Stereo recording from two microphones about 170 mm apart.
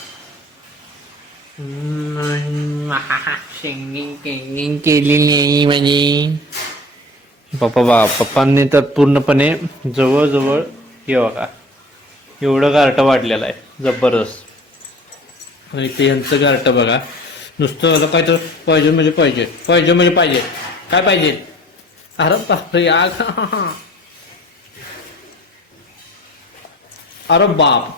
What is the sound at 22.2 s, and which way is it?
A man's voice, 90° left.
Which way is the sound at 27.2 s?
90° left.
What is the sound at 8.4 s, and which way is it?
A man's voice, 15° right (ahead or behind).